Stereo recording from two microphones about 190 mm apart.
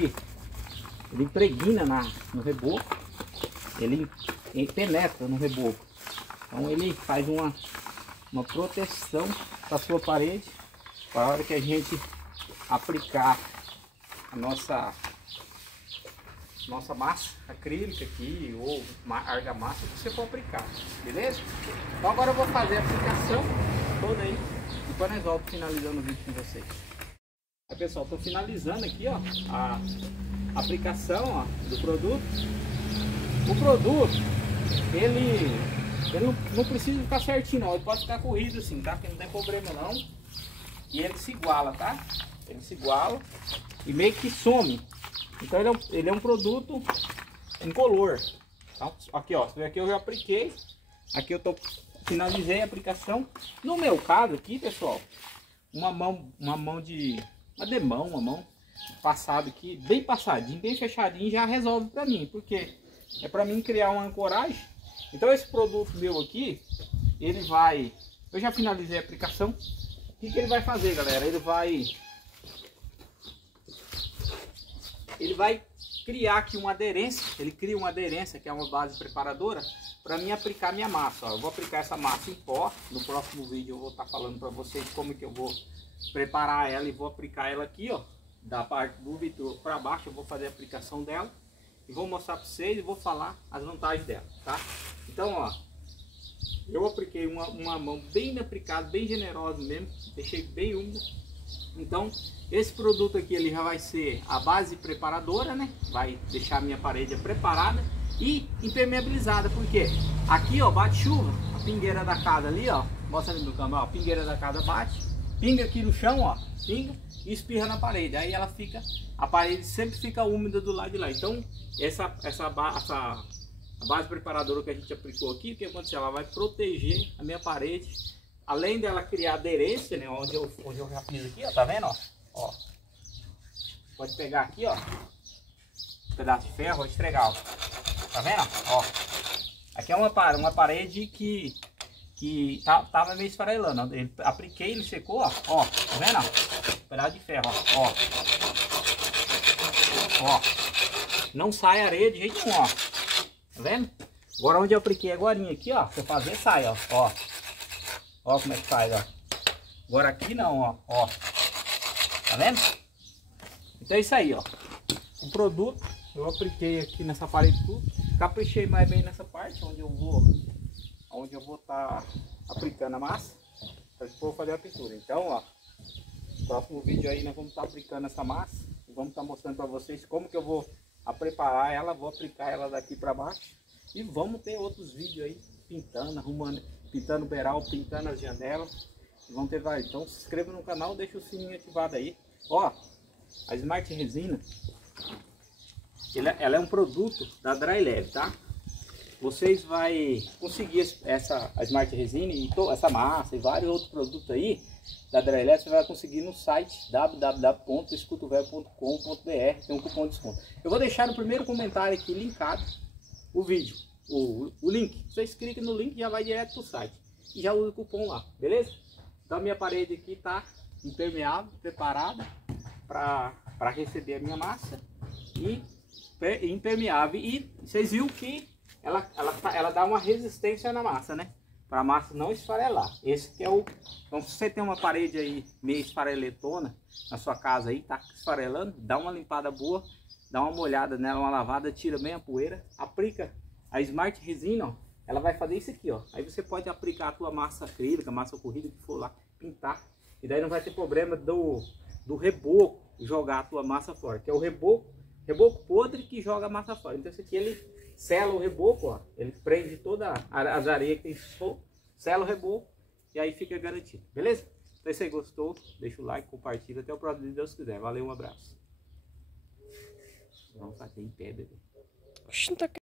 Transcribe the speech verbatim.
Ele impregna na, no reboco, ele, ele penetra no reboco. Então ele faz uma, uma proteção da sua parede para a hora que a gente aplicar a nossa, nossa massa acrílica aqui ou argamassa, você for aplicar, beleza? Então agora eu vou fazer a aplicação toda aí e depois nós voltamos finalizando o vídeo com vocês. Aí, pessoal, estou finalizando aqui, ó, a aplicação, ó, do produto. O produto, ele, ele não, não precisa ficar certinho não, ele pode ficar corrido assim, tá? Porque não tem problema não. E ele se iguala, tá? Ele se iguala e meio que some. Então ele é um, ele é um produto incolor. Então, aqui ó, aqui eu já apliquei. Aqui eu tô, finalizei a aplicação. No meu caso aqui, pessoal, uma mão, uma mão de... Uma demão, uma mão passada aqui, bem passadinho, bem fechadinho, já resolve pra mim. Porque é pra mim criar uma ancoragem. Então esse produto meu aqui, ele vai... Eu já finalizei a aplicação. O que, que ele vai fazer, galera? Ele vai... Ele vai criar aqui uma aderência. Ele cria uma aderência, que é uma base preparadora, para mim aplicar minha massa. Ó, eu vou aplicar essa massa em pó. No próximo vídeo eu vou estar falando para vocês como que eu vou preparar ela e vou aplicar ela aqui, ó, da parte do vidro para baixo. Eu vou fazer a aplicação dela e vou mostrar para vocês e vou falar as vantagens dela, tá? Então, ó, eu apliquei uma, uma mão bem aplicada, bem generosa mesmo, deixei bem úmida. Então, esse produto aqui ele já vai ser a base preparadora, né? Vai deixar a minha parede preparada e impermeabilizada, porque aqui, ó, bate chuva, a pingueira da casa ali, ó, mostra ali no câmera, ó, a pingueira da casa bate, pinga aqui no chão, ó, pinga e espirra na parede. Aí ela fica, a parede sempre fica úmida do lado de lá. Então, essa, essa, essa a base preparadora que a gente aplicou aqui, o que aconteceu? Ela vai proteger a minha parede, além dela criar aderência, né? Onde eu, onde eu já fiz aqui, ó, tá vendo, ó? Ó, pode pegar aqui, ó, um pedaço de ferro, vou esfregar, ó, tá vendo, ó? Aqui é uma, uma parede que que tá, tava meio esfarelando, ó. Ele, apliquei, ele secou, ó, ó, tá vendo, ó? Um pedaço de ferro, ó, ó, ó, não sai areia de jeito nenhum, ó, tá vendo? Agora onde eu apliquei agora aqui, ó, se eu fazer sai, ó, ó, ó como é que faz, ó. Agora aqui não, ó, ó, tá vendo? Então é isso aí, ó, o produto eu apliquei aqui nessa parede tudo, caprichei mais bem nessa parte onde eu vou onde eu vou estar tá aplicando a massa para depois fazer a pintura. Então, ó, no próximo vídeo aí nós vamos estar tá aplicando essa massa e vamos estar tá mostrando para vocês como que eu vou a preparar ela, vou aplicar ela daqui para baixo e vamos ter outros vídeos aí pintando, arrumando, pintando o beiral, pintando as janelas e vamos ter vários. Então se inscreva no canal, deixa o sininho ativado aí. Ó, a Smart Resina, ela, ela é um produto da Dry Leve, tá? Vocês vão conseguir essa a Smart Resina e to, essa massa e vários outros produtos aí da Dry Leve, você vai conseguir no site w w w ponto escuto velho ponto com ponto b r, tem um cupom de desconto. Eu vou deixar no primeiro comentário aqui linkado o vídeo, o, o link. Vocês clicam no link e já vai direto pro site e já usa o cupom lá, beleza? Então a minha parede aqui tá impermeável, preparada para receber a minha massa e impermeável, e vocês viram que Ela, ela, ela dá uma resistência na massa, né? Para a massa não esfarelar. Esse que é o... Então, se você tem uma parede aí meio esfareletona na sua casa aí, tá esfarelando, dá uma limpada boa, dá uma molhada nela, uma lavada, tira bem a poeira, aplica a Smart Resina, ó, ela vai fazer isso aqui, ó. Aí você pode aplicar a tua massa acrílica, massa corrida que for lá, pintar. E daí não vai ter problema do, do reboco jogar a tua massa fora, que é o reboco, reboco podre que joga a massa fora. Então esse aqui ele... sela o reboco, ó, ele prende todas as areias que tem solto, sela o reboco e aí fica garantido, beleza? Então se você gostou, deixa o like, compartilha, até o próximo vídeo, se Deus quiser. Valeu, um abraço. Vamos fazer em pé, bebê.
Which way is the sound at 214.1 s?
15° left (ahead or behind).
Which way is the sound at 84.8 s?
Centre (ahead or behind).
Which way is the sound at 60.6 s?
35° left (ahead or behind).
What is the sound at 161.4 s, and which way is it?
Wood, 10° left (ahead or behind).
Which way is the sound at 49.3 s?
15° left (ahead or behind).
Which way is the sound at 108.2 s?
15° left (ahead or behind).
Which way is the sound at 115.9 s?
25° left (ahead or behind).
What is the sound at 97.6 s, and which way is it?
Speech, 10° left (ahead or behind).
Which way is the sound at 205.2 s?
25° left (ahead or behind).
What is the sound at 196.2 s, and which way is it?
Speech, 5° left (ahead or behind).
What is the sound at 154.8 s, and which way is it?
Speech, centre (ahead or behind).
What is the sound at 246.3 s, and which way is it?
Speech, 15° right (ahead or behind).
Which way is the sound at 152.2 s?
Centre (ahead or behind).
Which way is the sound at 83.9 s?
15° left (ahead or behind).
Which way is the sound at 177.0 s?
20° left (ahead or behind).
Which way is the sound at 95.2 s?
5° left (ahead or behind).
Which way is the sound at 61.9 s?
15° left (ahead or behind).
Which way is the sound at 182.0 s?
5° left (ahead or behind).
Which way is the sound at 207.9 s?
25° left (ahead or behind).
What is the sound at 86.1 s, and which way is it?
Speech, 15° left (ahead or behind).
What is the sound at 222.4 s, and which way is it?
Speech, centre (ahead or behind).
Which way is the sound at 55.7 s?
15° left (ahead or behind).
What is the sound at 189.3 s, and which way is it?
Speech, 15° left (ahead or behind).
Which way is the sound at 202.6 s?
30° left (ahead or behind).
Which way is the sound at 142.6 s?
10° left (ahead or behind).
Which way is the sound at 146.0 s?
15° left (ahead or behind).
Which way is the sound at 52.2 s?
15° left (ahead or behind).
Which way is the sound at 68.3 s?
15° left (ahead or behind).